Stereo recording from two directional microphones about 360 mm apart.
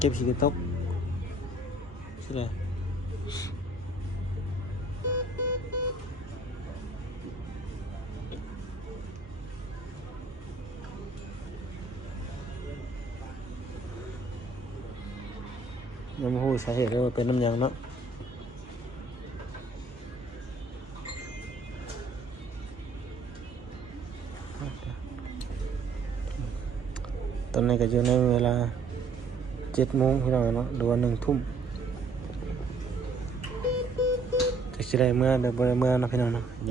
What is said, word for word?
Kep si ketok. Sudah.ยังไม่รู้สาเหตุว่าเป็นน้ำยางเนาะตอนนี้ก็อยู่ในเวลาเจ็ดโมงพี่น้องเนาะหรือว่าหนึ่งทุ่มจะได้เมื่อเดี๋ยวบ่ได้เมื่อนะพี่น้องเนาะ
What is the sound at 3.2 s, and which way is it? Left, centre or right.
Speech, centre.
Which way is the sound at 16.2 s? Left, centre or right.
Centre.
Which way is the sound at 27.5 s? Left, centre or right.
Centre.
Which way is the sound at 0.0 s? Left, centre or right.
Left.